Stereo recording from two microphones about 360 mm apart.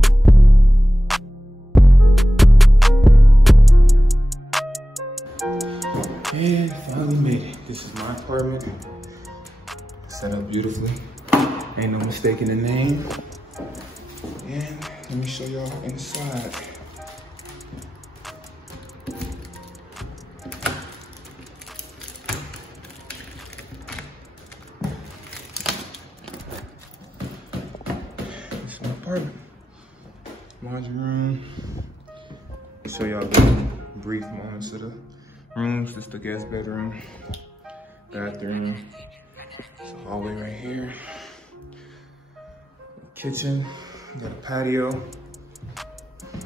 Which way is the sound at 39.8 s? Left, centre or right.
Centre.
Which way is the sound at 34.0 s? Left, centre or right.
Centre.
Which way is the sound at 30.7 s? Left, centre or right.
Centre.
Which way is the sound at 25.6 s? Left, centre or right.
Centre.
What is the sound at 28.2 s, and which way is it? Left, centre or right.
Beatboxing, centre.